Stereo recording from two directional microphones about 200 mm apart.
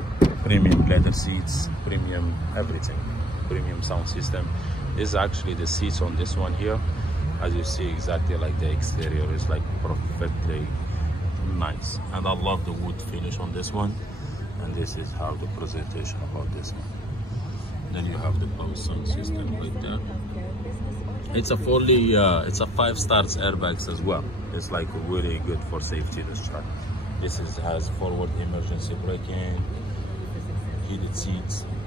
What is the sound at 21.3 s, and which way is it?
Speech, 30° left (ahead or behind).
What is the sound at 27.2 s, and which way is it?
Speech, 25° left (ahead or behind).